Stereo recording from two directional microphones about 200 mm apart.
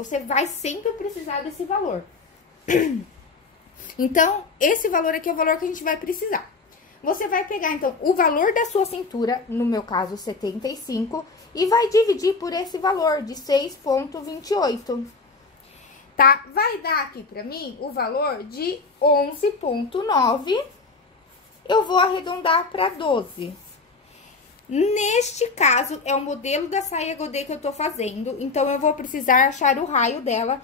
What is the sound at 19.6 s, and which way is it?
Speech, 25° left (ahead or behind).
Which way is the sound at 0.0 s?
35° left (ahead or behind).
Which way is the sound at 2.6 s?
40° left (ahead or behind).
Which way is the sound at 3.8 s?
40° left (ahead or behind).